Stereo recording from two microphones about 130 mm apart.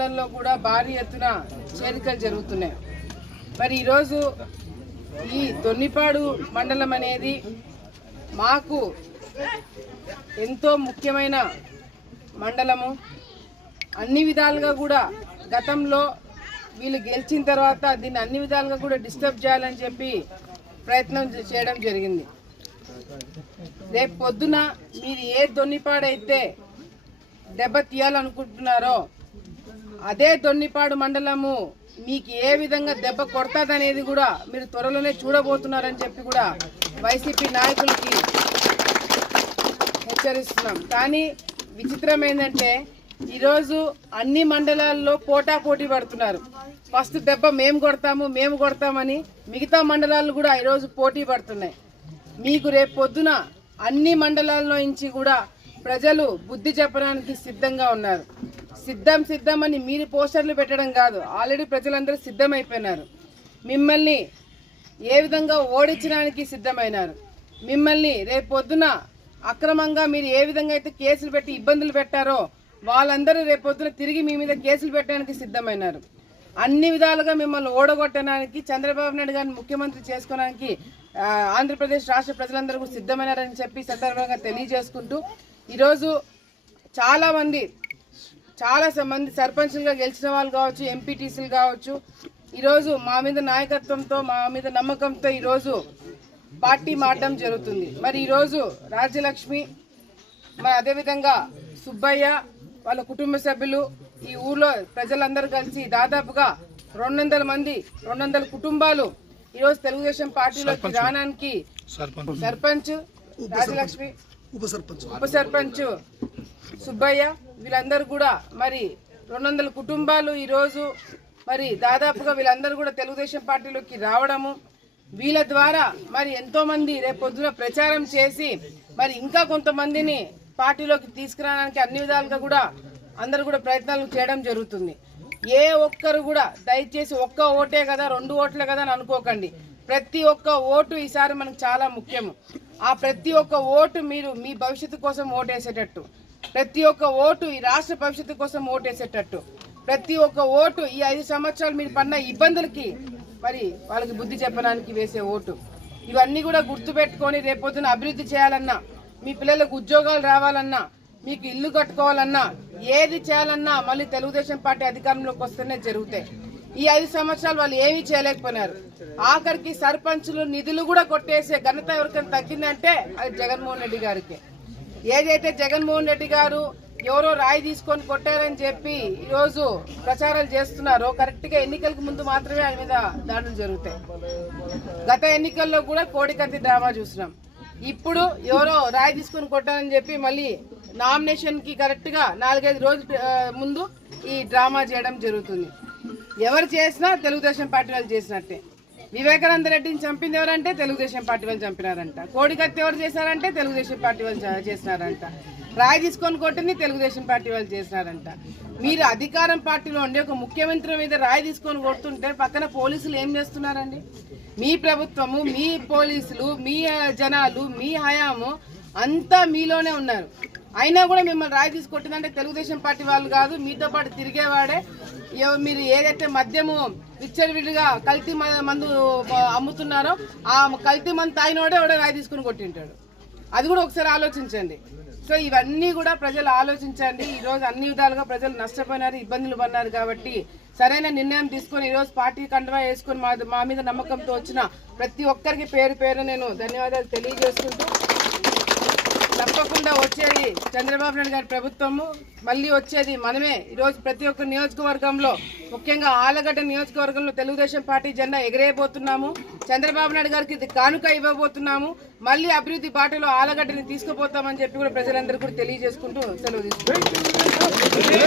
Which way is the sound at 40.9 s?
25° right (ahead or behind).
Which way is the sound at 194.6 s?
25° right (ahead or behind).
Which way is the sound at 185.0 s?
30° right (ahead or behind).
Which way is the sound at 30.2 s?
30° right (ahead or behind).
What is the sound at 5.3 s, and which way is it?
Speech, 25° right (ahead or behind).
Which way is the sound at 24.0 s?
25° right (ahead or behind).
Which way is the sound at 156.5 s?
25° right (ahead or behind).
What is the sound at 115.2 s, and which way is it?
Speech, 30° right (ahead or behind).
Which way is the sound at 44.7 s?
25° right (ahead or behind).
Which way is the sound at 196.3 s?
25° right (ahead or behind).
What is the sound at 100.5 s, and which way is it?
Speech, 25° right (ahead or behind).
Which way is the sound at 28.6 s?
25° right (ahead or behind).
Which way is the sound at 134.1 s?
25° right (ahead or behind).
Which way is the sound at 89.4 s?
30° right (ahead or behind).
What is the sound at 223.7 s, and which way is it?
A man's voice, 25° right (ahead or behind).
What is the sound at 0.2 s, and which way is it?
Speech, 30° right (ahead or behind).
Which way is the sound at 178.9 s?
25° right (ahead or behind).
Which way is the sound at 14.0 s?
30° right (ahead or behind).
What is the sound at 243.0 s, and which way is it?
A man's voice, 20° right (ahead or behind).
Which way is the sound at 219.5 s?
25° right (ahead or behind).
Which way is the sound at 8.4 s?
30° right (ahead or behind).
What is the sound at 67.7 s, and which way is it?
Speech, 25° right (ahead or behind).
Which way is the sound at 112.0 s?
35° right (ahead or behind).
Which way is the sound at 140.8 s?
25° right (ahead or behind).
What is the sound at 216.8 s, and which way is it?
Speech, 30° right (ahead or behind).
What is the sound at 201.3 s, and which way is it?
Speech, 25° right (ahead or behind).